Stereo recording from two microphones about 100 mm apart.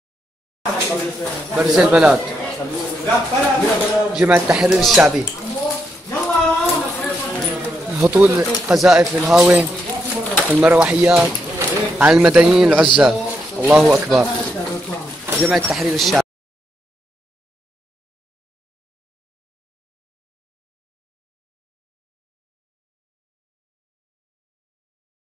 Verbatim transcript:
برز البلد جمع التحرير الشعبي. هطول قذائف الهاوية والمروحيات على المدنيين العزال. الله أكبر. جمع التحرير الشعبي.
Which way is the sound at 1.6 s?
10° right (ahead or behind).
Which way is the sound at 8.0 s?
15° right (ahead or behind).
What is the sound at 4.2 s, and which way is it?
Speech, 15° right (ahead or behind).